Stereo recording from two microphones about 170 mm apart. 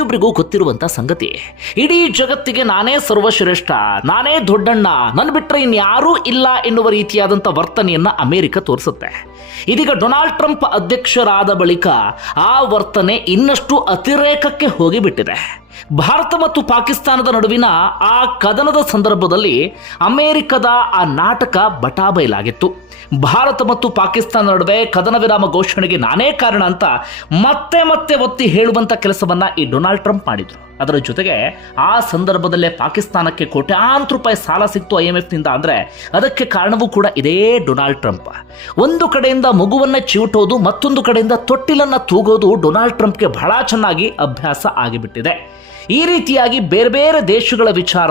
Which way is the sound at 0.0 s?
35° left (ahead or behind).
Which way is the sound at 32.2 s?
25° left (ahead or behind).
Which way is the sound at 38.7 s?
25° left (ahead or behind).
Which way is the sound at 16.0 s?
30° left (ahead or behind).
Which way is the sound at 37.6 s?
35° left (ahead or behind).